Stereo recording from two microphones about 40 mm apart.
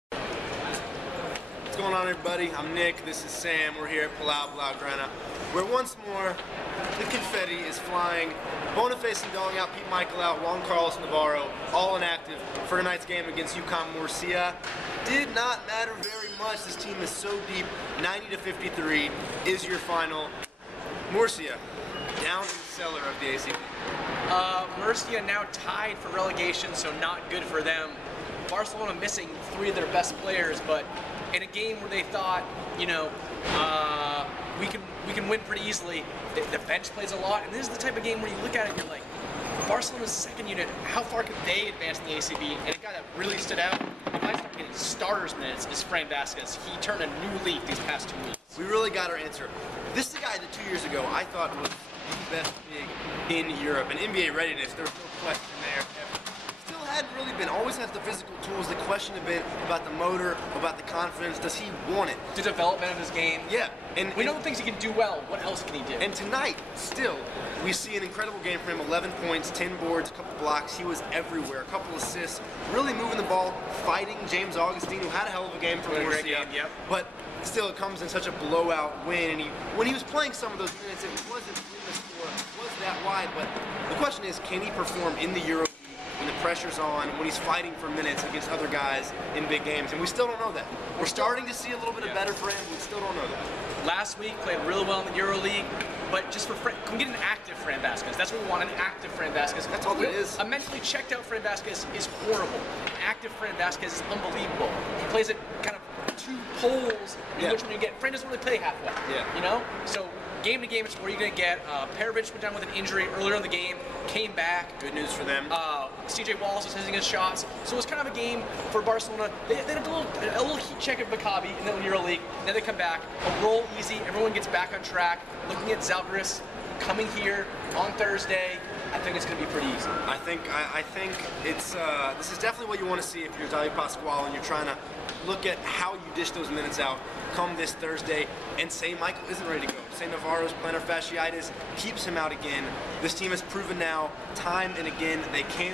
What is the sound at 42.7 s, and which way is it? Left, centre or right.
A man's voice, right.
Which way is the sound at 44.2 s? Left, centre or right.
Centre.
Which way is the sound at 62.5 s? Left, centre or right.
Centre.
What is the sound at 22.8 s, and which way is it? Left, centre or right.
Speech, centre.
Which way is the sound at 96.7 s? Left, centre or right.
Centre.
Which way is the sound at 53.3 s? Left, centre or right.
Centre.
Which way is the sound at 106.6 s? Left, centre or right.
Centre.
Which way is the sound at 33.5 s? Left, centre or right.
Centre.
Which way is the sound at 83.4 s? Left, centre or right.
Centre.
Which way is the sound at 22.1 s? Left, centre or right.
Centre.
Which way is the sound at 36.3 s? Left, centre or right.
Centre.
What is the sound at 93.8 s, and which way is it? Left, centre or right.
Speech, centre.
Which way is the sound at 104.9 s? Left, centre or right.
Centre.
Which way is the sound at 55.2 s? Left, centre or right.
Centre.